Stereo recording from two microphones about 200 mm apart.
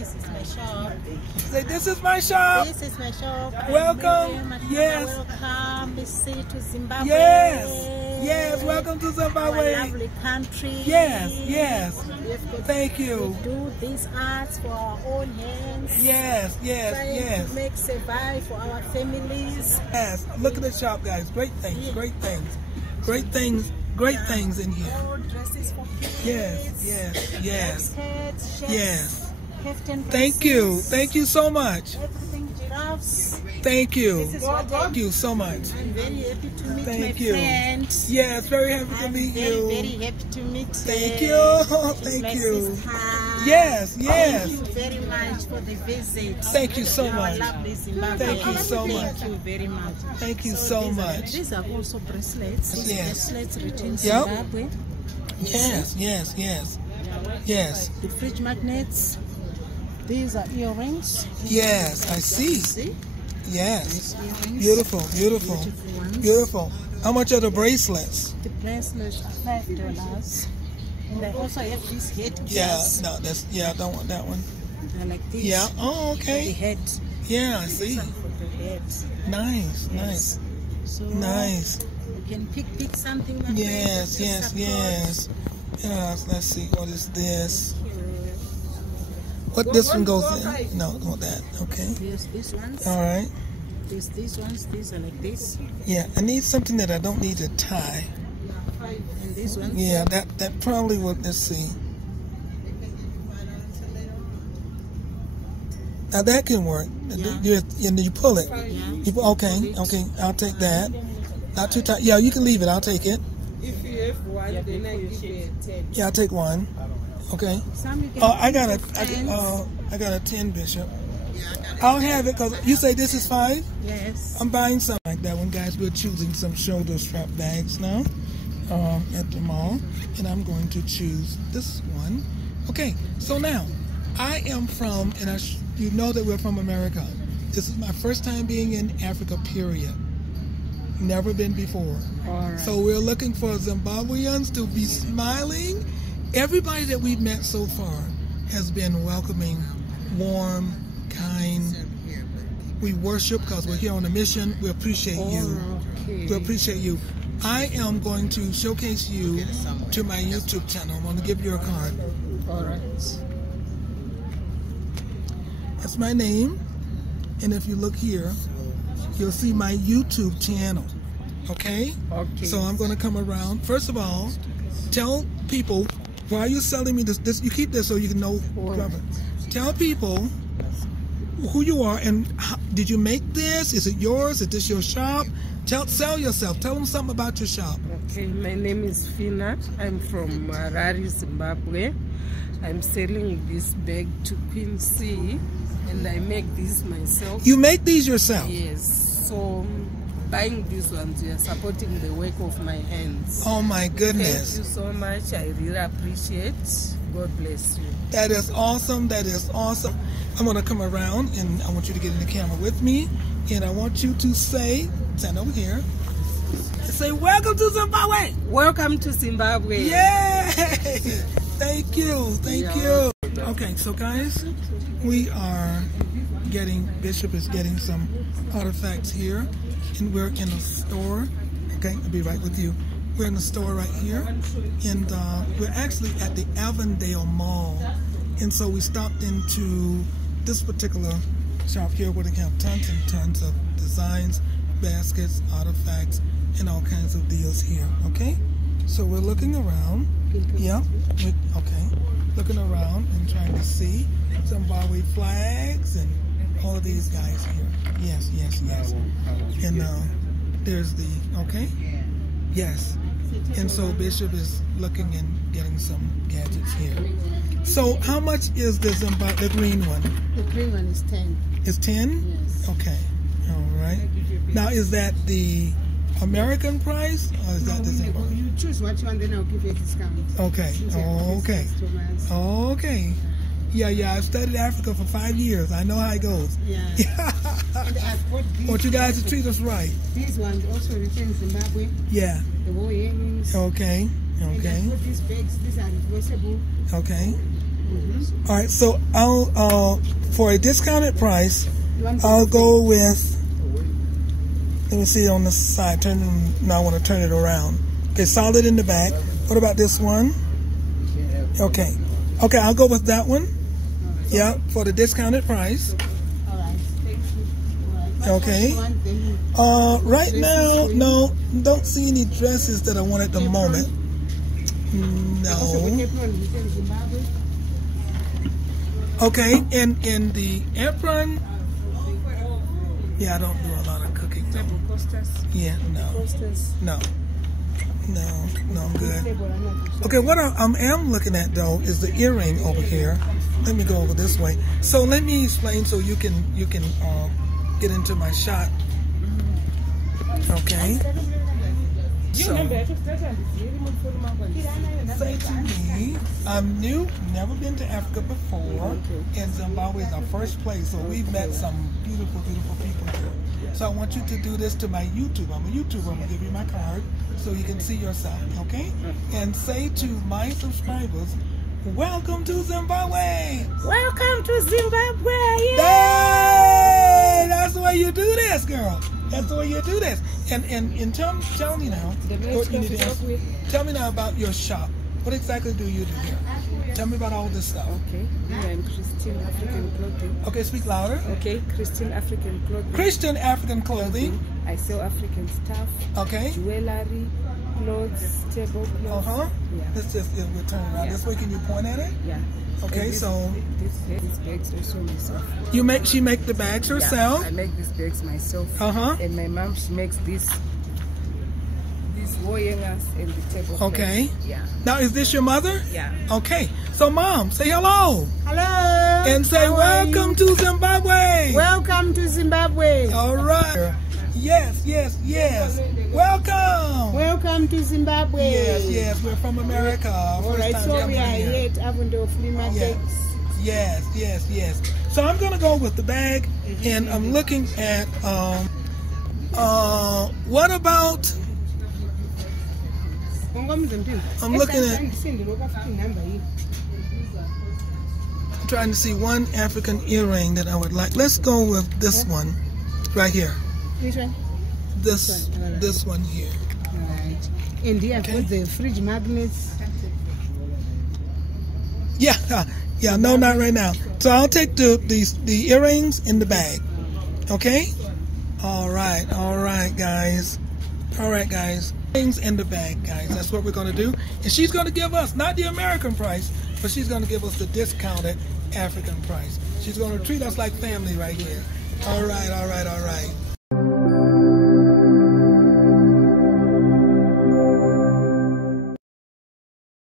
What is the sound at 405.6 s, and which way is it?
Speech, 5° left (ahead or behind).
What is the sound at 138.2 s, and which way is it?
Speech, centre (ahead or behind).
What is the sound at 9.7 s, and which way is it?
Speech, 10° left (ahead or behind).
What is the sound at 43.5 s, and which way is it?
Speech, 5° left (ahead or behind).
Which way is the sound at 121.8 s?
5° left (ahead or behind).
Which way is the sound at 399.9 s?
10° right (ahead or behind).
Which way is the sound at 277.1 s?
35° left (ahead or behind).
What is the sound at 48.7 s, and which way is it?
A woman's voice, centre (ahead or behind).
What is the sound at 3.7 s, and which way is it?
Speech, 10° right (ahead or behind).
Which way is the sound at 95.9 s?
5° left (ahead or behind).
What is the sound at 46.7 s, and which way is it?
Speech, 5° left (ahead or behind).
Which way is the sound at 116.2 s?
20° right (ahead or behind).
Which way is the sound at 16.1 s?
5° right (ahead or behind).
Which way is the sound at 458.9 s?
20° right (ahead or behind).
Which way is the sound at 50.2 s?
10° left (ahead or behind).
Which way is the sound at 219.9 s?
5° right (ahead or behind).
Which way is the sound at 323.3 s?
15° left (ahead or behind).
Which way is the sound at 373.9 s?
15° left (ahead or behind).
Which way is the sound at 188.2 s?
10° left (ahead or behind).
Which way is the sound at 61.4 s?
5° left (ahead or behind).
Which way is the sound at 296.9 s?
10° left (ahead or behind).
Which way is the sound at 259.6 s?
15° left (ahead or behind).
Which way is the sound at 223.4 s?
10° left (ahead or behind).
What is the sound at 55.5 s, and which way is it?
A woman's voice, 5° left (ahead or behind).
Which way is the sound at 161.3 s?
5° left (ahead or behind).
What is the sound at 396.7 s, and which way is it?
Vehicle, 10° left (ahead or behind).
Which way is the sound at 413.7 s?
5° left (ahead or behind).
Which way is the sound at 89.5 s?
10° right (ahead or behind).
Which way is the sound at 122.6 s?
15° right (ahead or behind).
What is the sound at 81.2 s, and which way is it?
Speech, 15° left (ahead or behind).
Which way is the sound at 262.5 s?
10° left (ahead or behind).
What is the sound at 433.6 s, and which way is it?
Speech, centre (ahead or behind).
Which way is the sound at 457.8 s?
50° right (ahead or behind).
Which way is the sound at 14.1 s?
10° left (ahead or behind).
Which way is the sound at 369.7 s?
5° right (ahead or behind).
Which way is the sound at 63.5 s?
10° left (ahead or behind).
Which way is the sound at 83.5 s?
10° left (ahead or behind).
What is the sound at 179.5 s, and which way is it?
Speech, 5° left (ahead or behind).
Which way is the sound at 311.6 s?
15° left (ahead or behind).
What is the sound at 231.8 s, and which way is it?
Speech, 20° left (ahead or behind).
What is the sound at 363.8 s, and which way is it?
Music, 5° right (ahead or behind).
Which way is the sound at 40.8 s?
20° left (ahead or behind).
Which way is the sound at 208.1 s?
Centre (ahead or behind).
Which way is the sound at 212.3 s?
5° left (ahead or behind).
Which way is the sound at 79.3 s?
5° left (ahead or behind).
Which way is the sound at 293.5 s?
5° left (ahead or behind).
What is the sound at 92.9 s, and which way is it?
Speech, centre (ahead or behind).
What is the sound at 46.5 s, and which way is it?
Speech, 5° right (ahead or behind).